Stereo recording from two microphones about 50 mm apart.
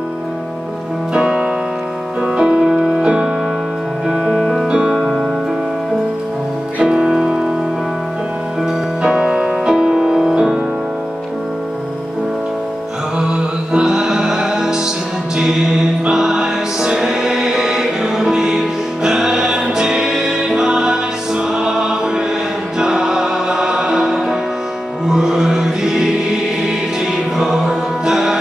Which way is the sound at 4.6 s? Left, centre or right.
Centre.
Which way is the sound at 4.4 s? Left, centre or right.
Centre.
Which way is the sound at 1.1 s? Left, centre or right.
Centre.